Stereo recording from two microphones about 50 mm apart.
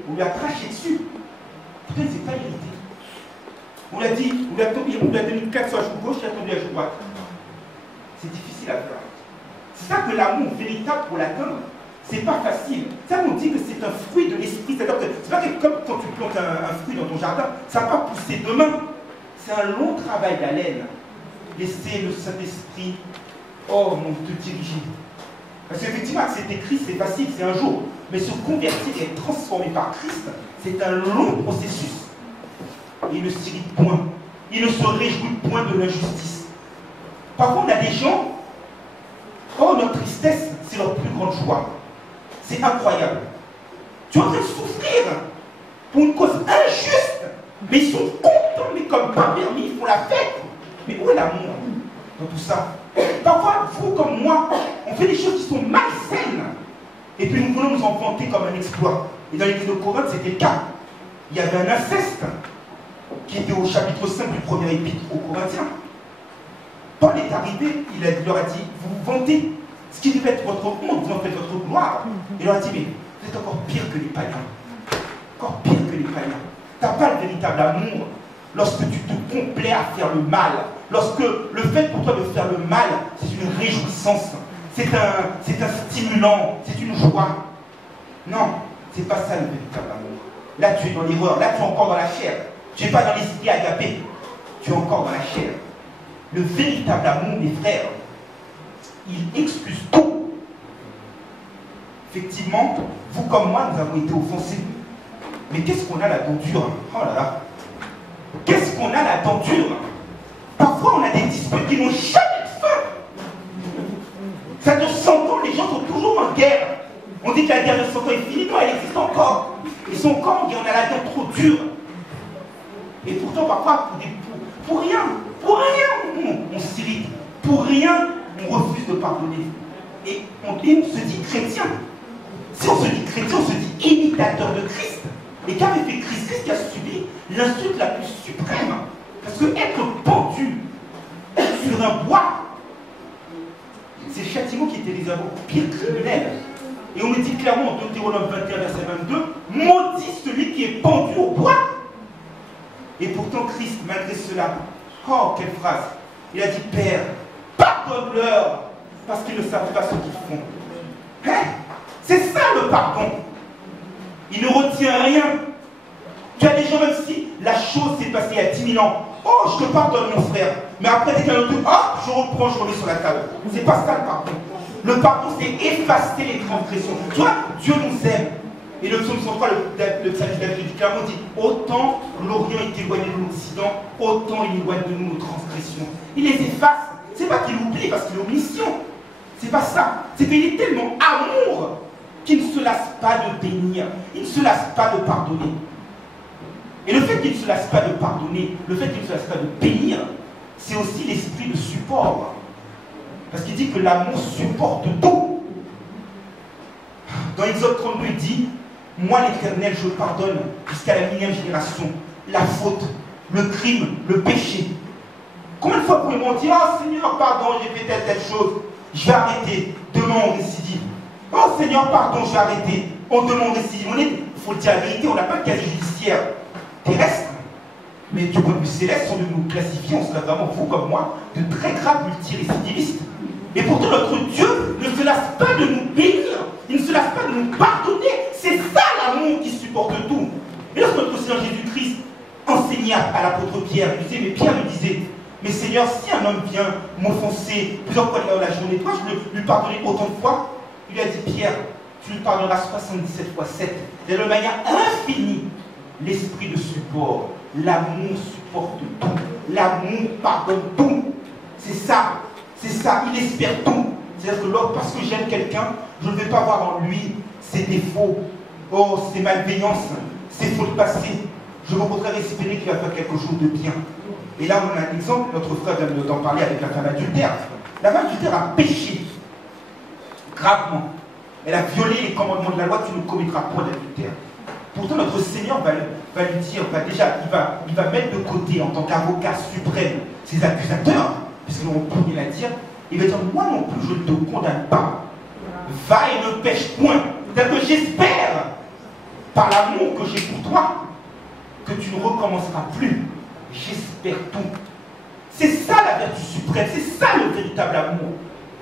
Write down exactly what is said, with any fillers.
On lui a craché dessus. Putain, c'est ça l'idée. On l'a dit, on lui a, on lui a donné quatre fois à joue gauche, il a tendu à joue droite. C'est difficile à faire. C'est ça que l'amour véritable pour l'atteindre, c'est pas facile. Ça, on dit que c'est un fruit de l'esprit. C'est-à-dire que c'est pas comme quand tu plantes un, un fruit dans ton jardin, ça va pas pousser demain. C'est un long travail d'haleine. Laisser le Saint-Esprit, oh, mon, te diriger. Parce qu'effectivement, c'est écrit, c'est facile, c'est un jour. Mais se convertir et être transformé par Christ, c'est un long processus. Et il ne s'irrite point. Il ne se réjouit point de l'injustice. Parfois, on a des gens, oh, notre tristesse, c'est leur plus grande joie. C'est incroyable. Tu es en train de souffrir pour une cause injuste. Mais ils sont contents, mais comme pas permis, ils font la fête. Mais où est l'amour dans tout ça? Parfois, vous comme moi, on fait des choses qui sont malsaines. Et puis nous voulons nous en vanter comme un exploit. Et dans l'église de Corinthe, c'était le cas. Il y avait un inceste qui était au chapitre cinq du premier épître aux Corinthiens. Paul est arrivé, il, a, il leur a dit, vous vous vantez, ce qui devait être votre honte, vous en faites votre gloire. Il leur a dit, mais vous êtes encore pire que les païens. Encore pire que les païens. Tu n'as pas le véritable amour lorsque tu te complais à faire le mal. Lorsque le fait pour toi de faire le mal, c'est une réjouissance. C'est un, c'est un stimulant, c'est une joie. Non, c'est pas ça le véritable amour. Là, tu es dans l'erreur, là, tu es encore dans la chair. Tu n'es pas dans l'esprit agapé, tu es encore dans la chair. Le véritable amour, mes frères, il excuse tout. Effectivement, vous comme moi, nous avons été offensés. Mais qu'est-ce qu'on a la dent dure? Oh là là. Qu'est-ce qu'on a la dent dure? Parfois, on a des disputes qui n'ont jamais de fin. Ça de cent ans, les gens sont toujours en guerre. On dit que la guerre de cent ans est finie, non, elle existe encore. Ils sont encore en guerre, on a la dent trop dure. Et pourtant, parfois, pour, des, pour, pour rien, pour rien, on, on s'irrite. Pour rien, on refuse de pardonner. Et on, et on se dit chrétien. Si on se dit chrétien, on se dit imitateur de Christ. Et qu'avait fait Christ? Christ qui a subi l'insulte la plus suprême. Parce que être pendu sur un bois, c'est le châtiment qui était réservé aux pires criminels. Et on nous dit clairement en Deutéronome vingt et un, verset vingt-deux, maudit celui qui est pendu au bois. Et pourtant Christ, malgré cela, oh quelle phrase, il a dit, Père, pardonne-leur, parce qu'ils ne savent pas ce qu'ils font. Hein? C'est ça le pardon. Il ne retient rien. Tu as des gens, même si la chose s'est passée il y a dix mille ans, oh, je te pardonne, mon frère. Mais après, dès qu'un autre, hop, je reprends, je remets sur la table. C'est pas ça le pardon. Le pardon, c'est effacer les transgressions. Tu vois, Dieu nous aime. Et le psaume cent trois, le psalmiste David dit clairement, dit autant l'Orient est éloigné de l'Occident, autant il éloigne de nous nos transgressions. Il les efface. C'est pas qu'il oublie parce qu'il est omniscient. C'est pas ça. C'est qu'il est tellement amour qu'il ne se lasse pas de bénir. Il ne se lasse pas de pardonner. Et le fait qu'il ne se lasse pas de pardonner, le fait qu'il ne se lasse pas de bénir, c'est aussi l'esprit de support. Parce qu'il dit que l'amour supporte tout. Dans Exode trente-deux, il dit, moi l'Éternel, je pardonne jusqu'à la millième génération la faute, le crime, le péché. Combien de fois pouvez-vous dire, oh Seigneur, pardon, j'ai fait telle, telle chose, je vais arrêter, demain on récidive. Oh Seigneur, pardon, je vais arrêter, on demande récidive. Il faut dire la vérité, on n'a pas de casier judiciaire terrestre, mais du point de vue céleste, on nous classifie, on serait vraiment, vous comme moi, de très graves multirécidivistes. Et pourtant, notre Dieu ne se lasse pas de nous bénir, il ne se lasse pas de nous pardonner. C'est ça l'amour qui supporte tout. Et lorsque notre Seigneur Jésus-Christ enseignait à l'apôtre Pierre, il disait, mais Pierre lui disait, mais Seigneur, si un homme vient m'offenser plusieurs fois dans la journée, toi, je vais lui pardonner autant de fois. Il lui a dit, Pierre, tu lui pardonneras soixante-dix-sept fois sept. De la manière infinie, l'esprit de support, l'amour supporte tout. L'amour pardonne tout. C'est ça. C'est ça, il espère tout. C'est-à-dire que là, parce que j'aime quelqu'un, je ne vais pas voir en lui ses défauts, oh, ses malveillances, ses fautes passées. Je vais au contraire espérer qu'il va faire quelque chose de bien. Et là, on a un exemple, notre frère vient d'en parler avec la femme adultère. La femme adultère a péché, gravement. Elle a violé les commandements de la loi, tu ne commettras pas d'adultère. Pourtant, notre Seigneur va, va lui dire, va déjà, il va, il va mettre de côté, en tant qu'avocat suprême, ses accusateurs, puisqu'ils n'auront plus rien à dire. Il va dire, moi non plus, je ne te condamne pas. Va et ne pêche point. C'est-à-dire que j'espère, par l'amour que j'ai pour toi, que tu ne recommenceras plus. J'espère tout. C'est ça la vertu suprême, c'est ça le véritable amour.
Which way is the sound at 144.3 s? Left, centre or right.
Centre.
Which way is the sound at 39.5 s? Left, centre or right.
Right.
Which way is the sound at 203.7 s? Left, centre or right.
Centre.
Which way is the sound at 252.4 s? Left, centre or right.
Centre.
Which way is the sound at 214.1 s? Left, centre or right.
Centre.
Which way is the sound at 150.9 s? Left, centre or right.
Centre.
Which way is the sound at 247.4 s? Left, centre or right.
Centre.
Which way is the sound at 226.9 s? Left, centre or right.
Centre.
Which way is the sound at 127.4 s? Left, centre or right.
Right.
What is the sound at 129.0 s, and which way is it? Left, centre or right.
A man's voice, centre.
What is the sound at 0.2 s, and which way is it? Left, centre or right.
Speech, centre.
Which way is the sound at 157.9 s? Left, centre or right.
Centre.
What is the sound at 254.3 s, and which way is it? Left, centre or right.
Speech, centre.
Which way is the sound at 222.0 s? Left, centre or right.
Centre.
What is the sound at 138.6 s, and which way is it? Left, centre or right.
A woman's voice, centre.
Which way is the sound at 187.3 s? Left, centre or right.
Centre.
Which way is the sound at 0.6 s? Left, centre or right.
Centre.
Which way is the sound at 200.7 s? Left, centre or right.
Centre.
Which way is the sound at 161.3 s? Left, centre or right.
Centre.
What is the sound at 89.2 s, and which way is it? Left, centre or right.
A man's voice, centre.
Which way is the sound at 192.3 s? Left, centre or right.
Centre.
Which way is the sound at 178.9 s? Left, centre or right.
Centre.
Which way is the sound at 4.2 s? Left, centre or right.
Centre.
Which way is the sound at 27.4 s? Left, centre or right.
Centre.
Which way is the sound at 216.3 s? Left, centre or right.
Right.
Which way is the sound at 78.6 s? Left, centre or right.
Centre.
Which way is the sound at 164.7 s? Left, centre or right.
Centre.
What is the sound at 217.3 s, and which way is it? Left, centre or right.
A man's voice, centre.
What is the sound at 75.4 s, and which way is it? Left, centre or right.
Horse, right.